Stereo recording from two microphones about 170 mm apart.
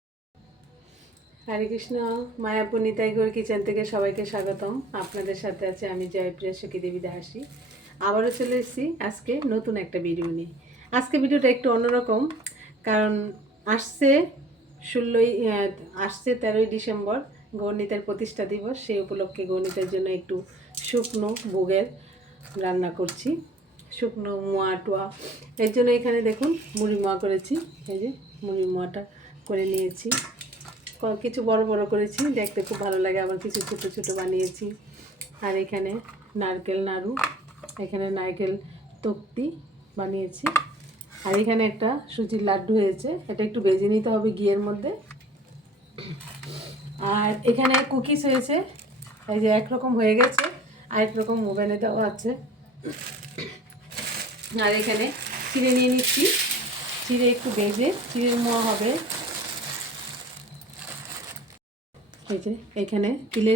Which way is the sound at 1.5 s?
50° right (ahead or behind).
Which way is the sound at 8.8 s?
50° right (ahead or behind).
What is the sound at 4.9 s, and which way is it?
A woman's voice, 55° right (ahead or behind).